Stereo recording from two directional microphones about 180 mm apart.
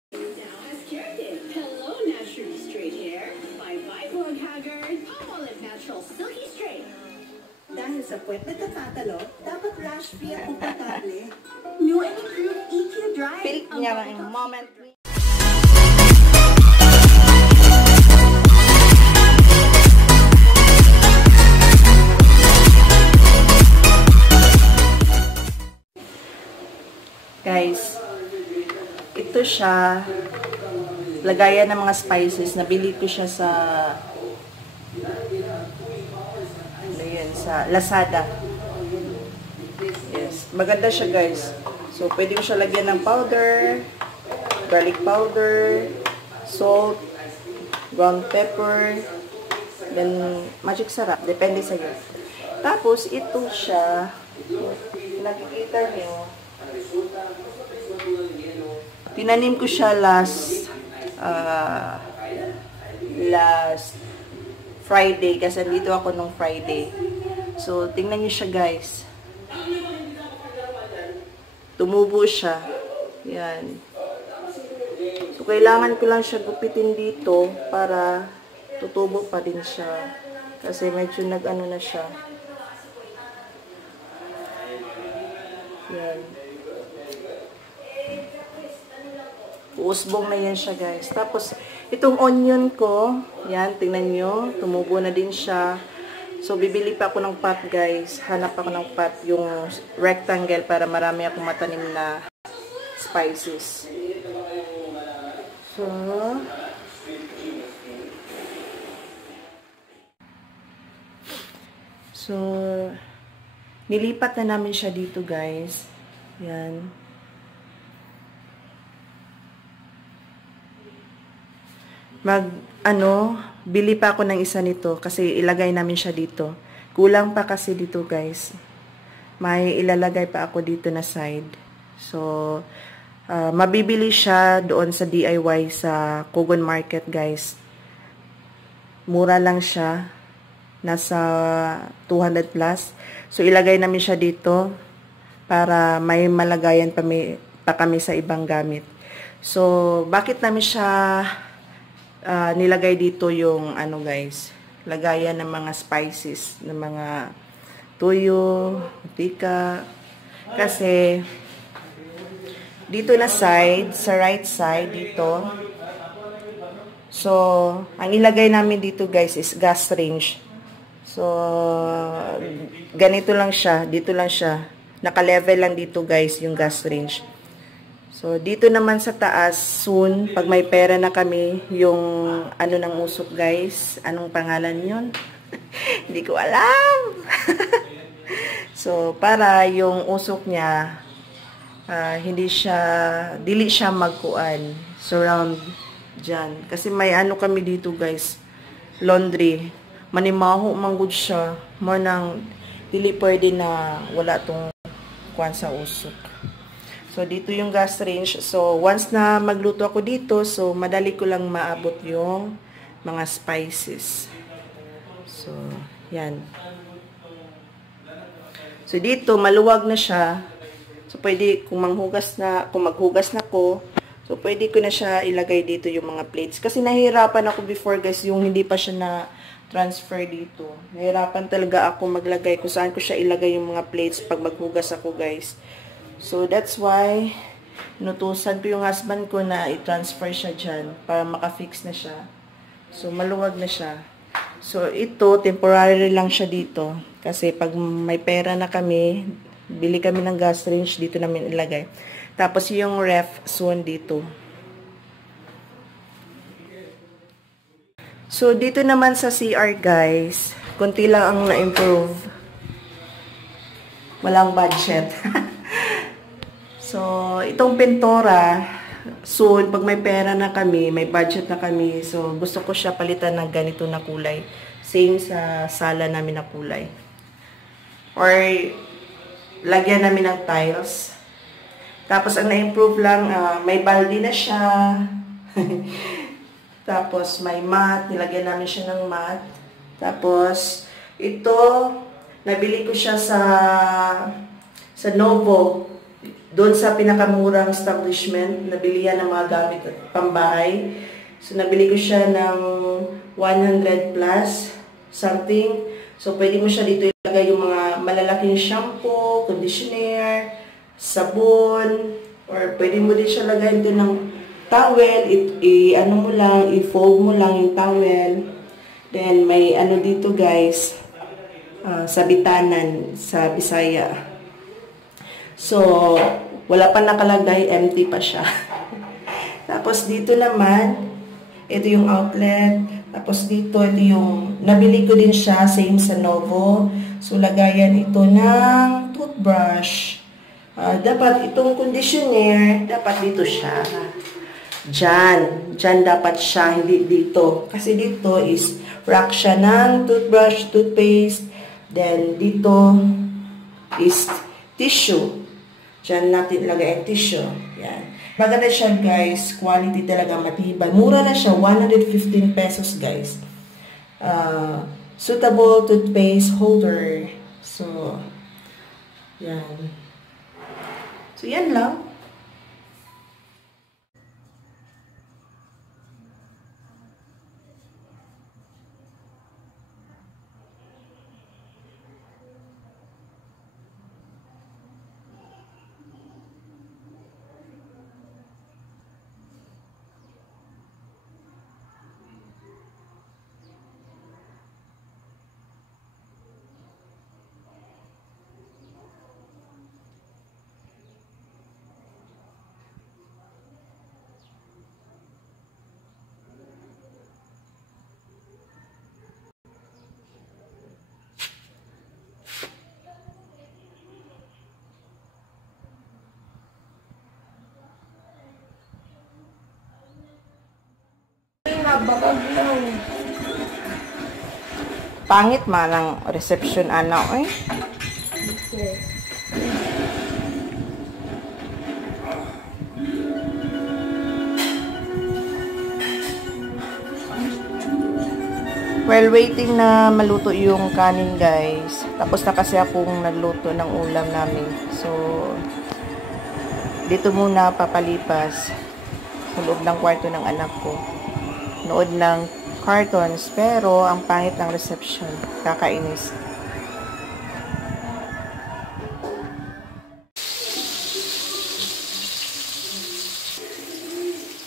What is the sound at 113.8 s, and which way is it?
Speech, 5° right (ahead or behind).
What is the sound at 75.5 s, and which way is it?
Speech, 5° right (ahead or behind).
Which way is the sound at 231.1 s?
20° left (ahead or behind).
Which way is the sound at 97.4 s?
15° right (ahead or behind).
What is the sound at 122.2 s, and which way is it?
Speech, centre (ahead or behind).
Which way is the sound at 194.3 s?
15° left (ahead or behind).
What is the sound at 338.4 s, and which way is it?
A man's voice, 30° left (ahead or behind).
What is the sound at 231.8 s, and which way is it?
Speech, centre (ahead or behind).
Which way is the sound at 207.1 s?
5° left (ahead or behind).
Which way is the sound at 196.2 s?
10° right (ahead or behind).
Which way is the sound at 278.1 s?
Centre (ahead or behind).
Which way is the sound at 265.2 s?
Centre (ahead or behind).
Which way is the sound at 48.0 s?
25° right (ahead or behind).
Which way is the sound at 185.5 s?
5° left (ahead or behind).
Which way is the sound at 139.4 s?
20° left (ahead or behind).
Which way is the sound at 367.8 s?
30° left (ahead or behind).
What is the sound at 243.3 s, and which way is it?
Speech, centre (ahead or behind).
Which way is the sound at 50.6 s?
25° right (ahead or behind).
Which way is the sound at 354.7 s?
30° left (ahead or behind).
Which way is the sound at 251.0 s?
5° left (ahead or behind).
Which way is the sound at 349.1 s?
25° left (ahead or behind).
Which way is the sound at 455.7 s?
5° right (ahead or behind).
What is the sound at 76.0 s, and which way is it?
Speech, 20° right (ahead or behind).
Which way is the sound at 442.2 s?
Centre (ahead or behind).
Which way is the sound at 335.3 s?
40° left (ahead or behind).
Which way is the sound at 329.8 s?
40° left (ahead or behind).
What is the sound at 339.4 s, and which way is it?
Mantra, 35° left (ahead or behind).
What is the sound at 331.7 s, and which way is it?
Mantra, 35° left (ahead or behind).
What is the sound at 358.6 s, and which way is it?
Speech, 45° left (ahead or behind).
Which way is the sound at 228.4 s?
Centre (ahead or behind).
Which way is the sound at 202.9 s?
30° left (ahead or behind).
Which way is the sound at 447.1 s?
Centre (ahead or behind).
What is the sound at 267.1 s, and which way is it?
Speech, 5° left (ahead or behind).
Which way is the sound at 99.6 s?
5° right (ahead or behind).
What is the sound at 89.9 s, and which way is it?
Speech, 15° right (ahead or behind).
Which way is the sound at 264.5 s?
20° left (ahead or behind).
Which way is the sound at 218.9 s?
10° left (ahead or behind).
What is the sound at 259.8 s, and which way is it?
A woman's voice, 15° left (ahead or behind).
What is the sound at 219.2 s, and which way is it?
Speech, centre (ahead or behind).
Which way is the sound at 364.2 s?
35° left (ahead or behind).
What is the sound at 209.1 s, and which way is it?
Speech, centre (ahead or behind).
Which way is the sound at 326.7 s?
25° left (ahead or behind).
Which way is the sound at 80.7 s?
15° right (ahead or behind).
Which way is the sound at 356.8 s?
50° left (ahead or behind).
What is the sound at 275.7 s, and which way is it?
Speech, 5° right (ahead or behind).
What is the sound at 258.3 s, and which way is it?
Speech, 5° right (ahead or behind).